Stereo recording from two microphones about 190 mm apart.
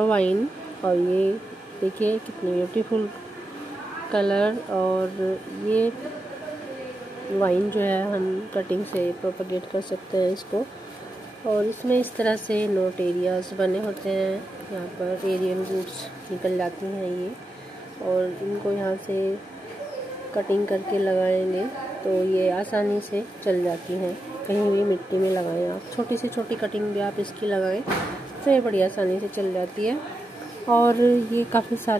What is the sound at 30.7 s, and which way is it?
Speech, 10° left (ahead or behind).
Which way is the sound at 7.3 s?
10° left (ahead or behind).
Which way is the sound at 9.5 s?
20° left (ahead or behind).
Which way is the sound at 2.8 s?
5° left (ahead or behind).